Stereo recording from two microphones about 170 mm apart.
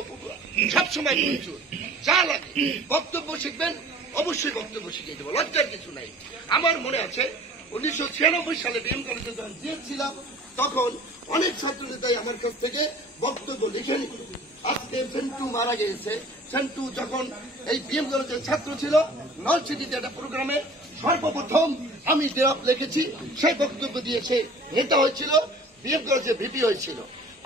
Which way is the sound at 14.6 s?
35° left (ahead or behind).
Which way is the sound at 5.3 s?
35° left (ahead or behind).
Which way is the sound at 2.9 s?
10° left (ahead or behind).